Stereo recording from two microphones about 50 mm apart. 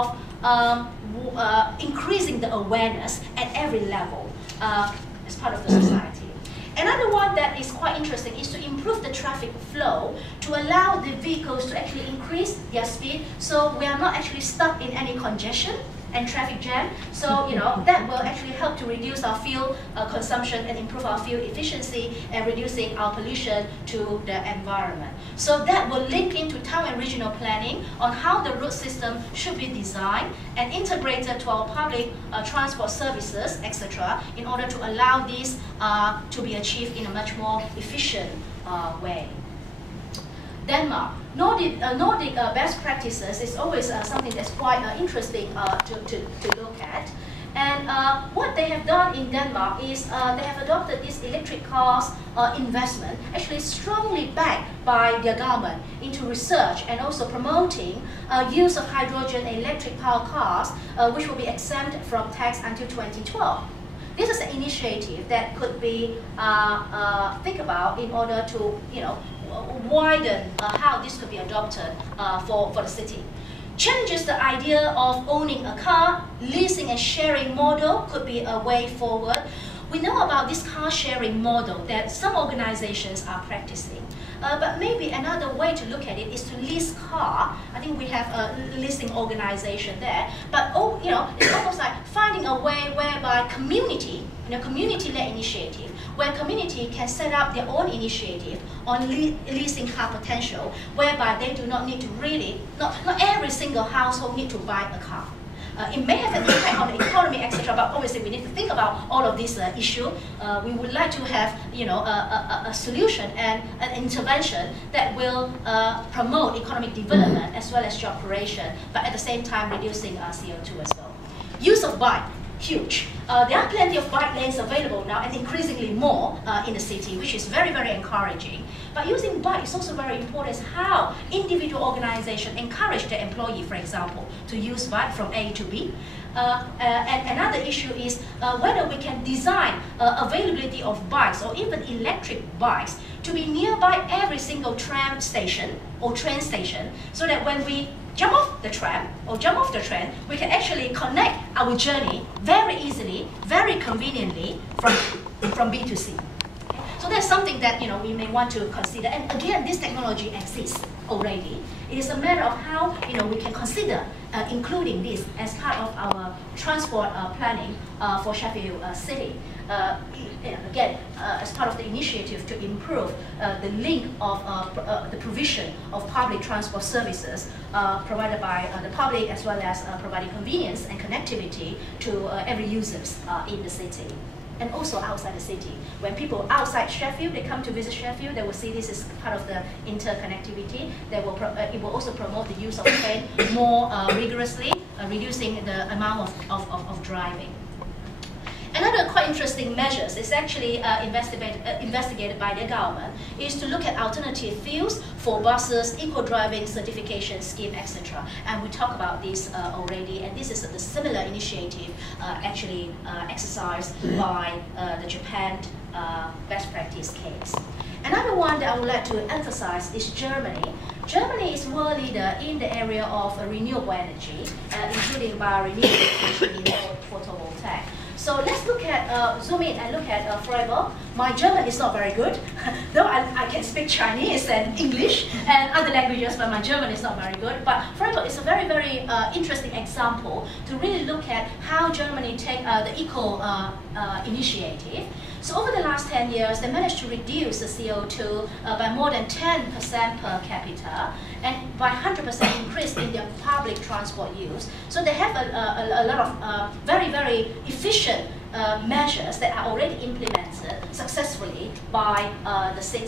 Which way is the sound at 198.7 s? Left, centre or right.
Centre.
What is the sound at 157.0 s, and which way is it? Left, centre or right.
A woman's voice, centre.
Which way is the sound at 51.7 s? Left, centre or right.
Centre.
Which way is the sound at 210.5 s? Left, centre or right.
Centre.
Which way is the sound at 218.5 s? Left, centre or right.
Centre.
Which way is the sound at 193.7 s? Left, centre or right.
Centre.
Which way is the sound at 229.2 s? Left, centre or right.
Centre.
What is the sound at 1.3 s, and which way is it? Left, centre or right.
A woman's voice, centre.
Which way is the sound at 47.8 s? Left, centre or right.
Centre.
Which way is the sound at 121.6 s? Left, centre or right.
Centre.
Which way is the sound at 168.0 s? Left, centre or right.
Centre.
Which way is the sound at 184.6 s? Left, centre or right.
Centre.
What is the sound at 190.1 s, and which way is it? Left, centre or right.
A woman's voice, centre.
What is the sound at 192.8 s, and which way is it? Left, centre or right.
Speech, left.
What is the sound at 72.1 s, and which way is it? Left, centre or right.
A woman's voice, centre.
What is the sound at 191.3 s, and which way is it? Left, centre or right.
Speech, centre.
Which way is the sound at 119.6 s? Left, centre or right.
Centre.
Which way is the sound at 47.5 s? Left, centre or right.
Centre.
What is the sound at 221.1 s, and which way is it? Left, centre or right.
A woman's voice, centre.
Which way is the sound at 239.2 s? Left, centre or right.
Centre.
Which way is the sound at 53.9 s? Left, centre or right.
Centre.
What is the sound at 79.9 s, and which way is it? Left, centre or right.
A woman's voice, centre.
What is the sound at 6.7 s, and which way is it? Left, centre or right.
A woman's voice, centre.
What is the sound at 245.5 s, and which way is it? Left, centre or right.
A woman's voice, centre.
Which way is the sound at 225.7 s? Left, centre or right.
Left.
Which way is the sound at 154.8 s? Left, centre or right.
Left.